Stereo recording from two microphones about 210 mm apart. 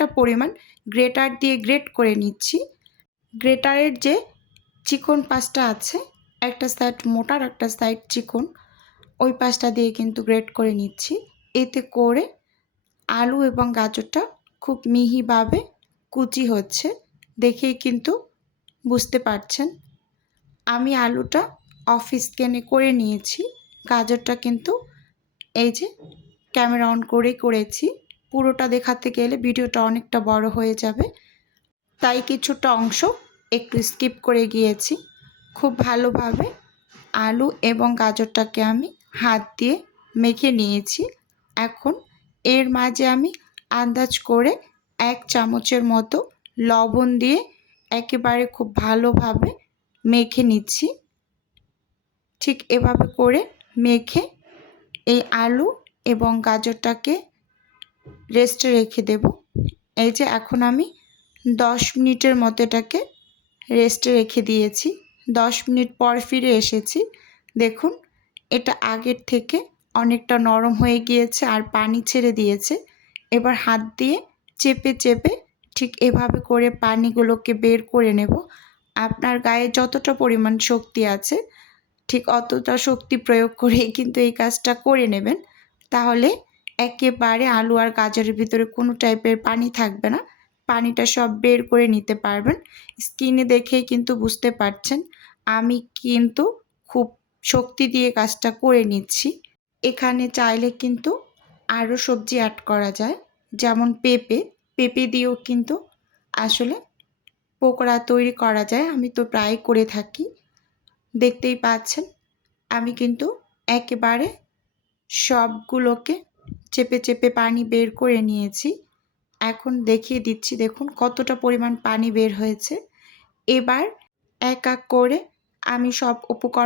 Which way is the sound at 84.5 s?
50° left (ahead or behind).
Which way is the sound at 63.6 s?
50° left (ahead or behind).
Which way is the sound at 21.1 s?
50° left (ahead or behind).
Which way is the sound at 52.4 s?
50° left (ahead or behind).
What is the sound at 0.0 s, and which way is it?
Speech, 50° left (ahead or behind).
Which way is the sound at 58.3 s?
50° left (ahead or behind).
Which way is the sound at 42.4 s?
50° left (ahead or behind).